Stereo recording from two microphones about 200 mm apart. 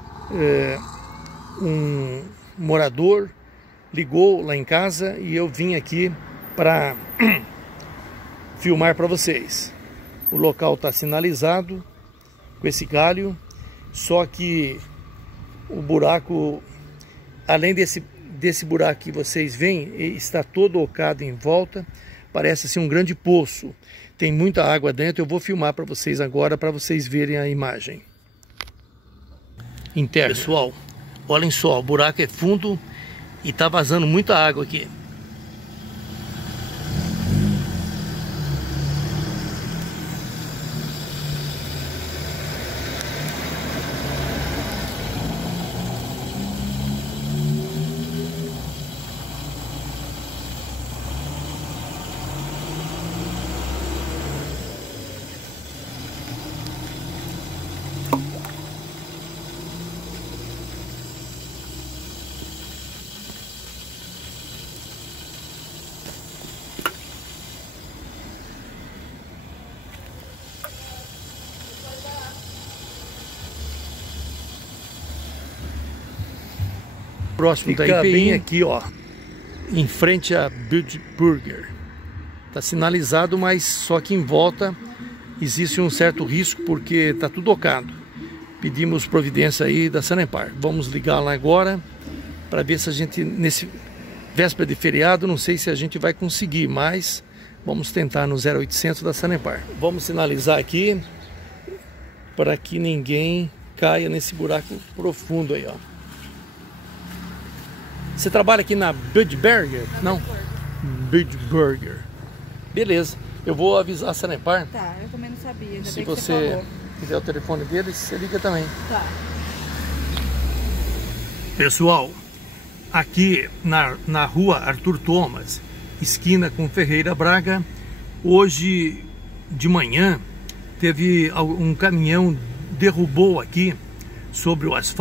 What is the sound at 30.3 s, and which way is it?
Speech, 25° right (ahead or behind).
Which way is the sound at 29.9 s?
Centre (ahead or behind).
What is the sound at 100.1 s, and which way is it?
Speech, 30° right (ahead or behind).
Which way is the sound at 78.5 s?
10° right (ahead or behind).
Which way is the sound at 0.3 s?
15° right (ahead or behind).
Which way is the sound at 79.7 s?
25° right (ahead or behind).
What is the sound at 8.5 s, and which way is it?
A man's voice, 15° right (ahead or behind).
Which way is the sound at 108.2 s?
25° right (ahead or behind).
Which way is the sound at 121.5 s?
15° right (ahead or behind).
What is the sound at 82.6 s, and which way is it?
Speech, 25° right (ahead or behind).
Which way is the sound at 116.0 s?
20° right (ahead or behind).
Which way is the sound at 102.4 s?
30° right (ahead or behind).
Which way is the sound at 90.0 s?
25° right (ahead or behind).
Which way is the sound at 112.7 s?
25° right (ahead or behind).